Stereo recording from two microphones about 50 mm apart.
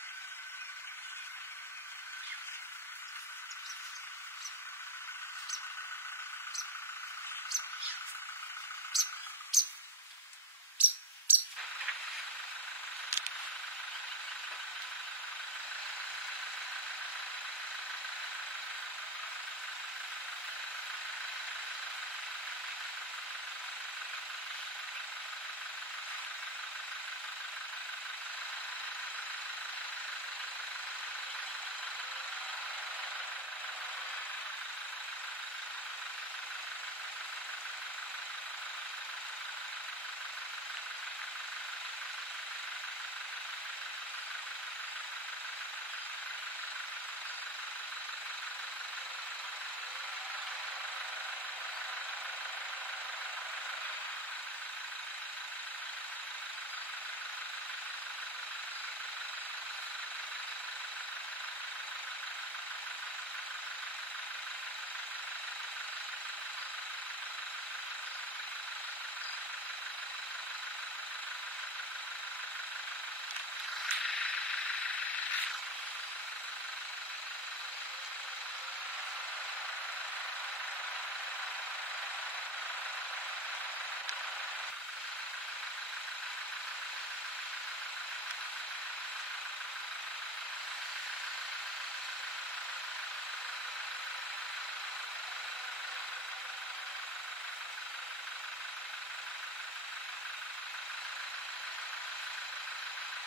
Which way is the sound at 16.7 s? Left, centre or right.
Left.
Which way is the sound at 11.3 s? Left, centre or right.
Right.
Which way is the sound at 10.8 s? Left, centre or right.
Right.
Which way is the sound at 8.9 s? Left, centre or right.
Centre.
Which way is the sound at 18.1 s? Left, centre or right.
Left.